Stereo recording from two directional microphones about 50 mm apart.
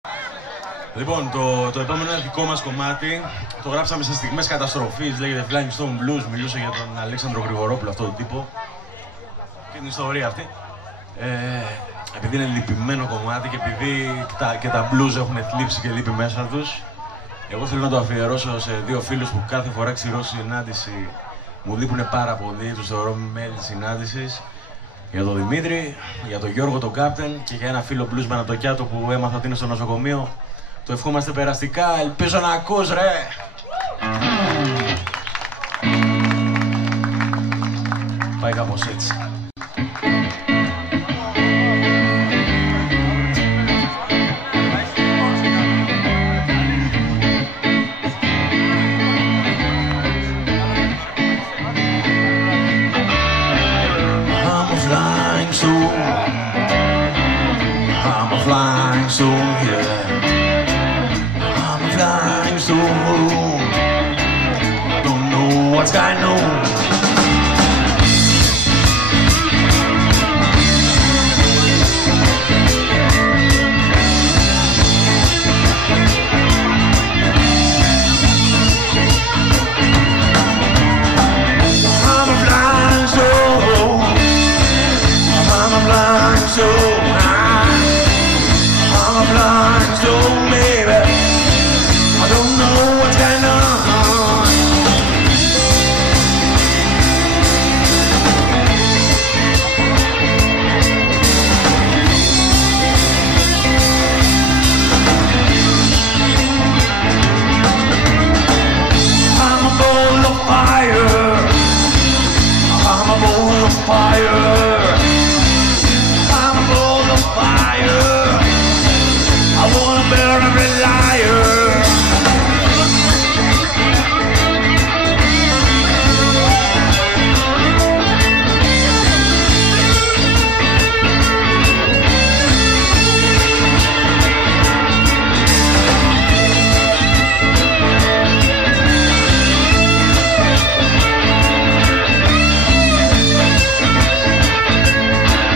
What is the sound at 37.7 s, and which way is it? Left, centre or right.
Music, right.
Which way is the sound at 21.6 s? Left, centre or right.
Right.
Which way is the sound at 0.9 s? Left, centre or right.
Right.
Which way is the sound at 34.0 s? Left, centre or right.
Right.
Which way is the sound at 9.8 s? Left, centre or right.
Right.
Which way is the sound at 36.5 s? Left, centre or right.
Centre.